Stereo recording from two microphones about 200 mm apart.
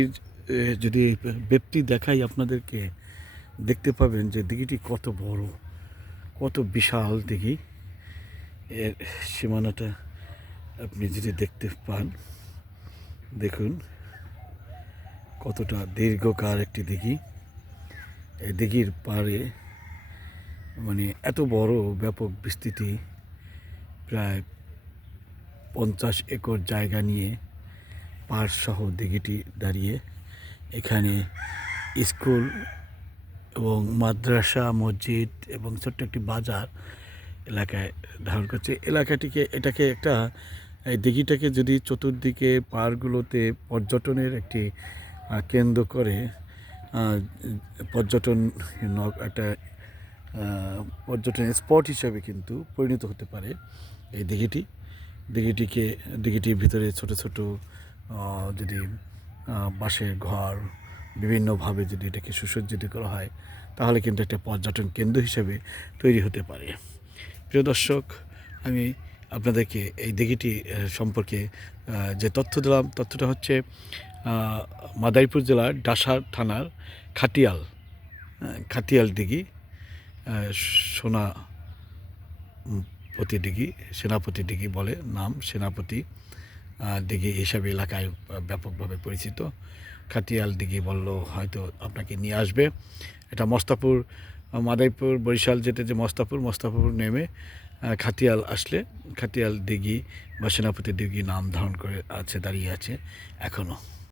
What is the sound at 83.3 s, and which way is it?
A man's voice, centre (ahead or behind).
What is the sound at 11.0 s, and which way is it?
Speech, 15° right (ahead or behind).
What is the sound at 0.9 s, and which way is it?
Speech, 40° right (ahead or behind).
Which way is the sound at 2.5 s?
20° right (ahead or behind).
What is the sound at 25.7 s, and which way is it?
Speech, 15° right (ahead or behind).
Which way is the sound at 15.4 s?
15° right (ahead or behind).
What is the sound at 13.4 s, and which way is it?
Speech, 15° right (ahead or behind).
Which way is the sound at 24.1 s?
15° right (ahead or behind).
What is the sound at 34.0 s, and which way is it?
Speech, 20° right (ahead or behind).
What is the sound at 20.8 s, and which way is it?
Speech, 15° right (ahead or behind).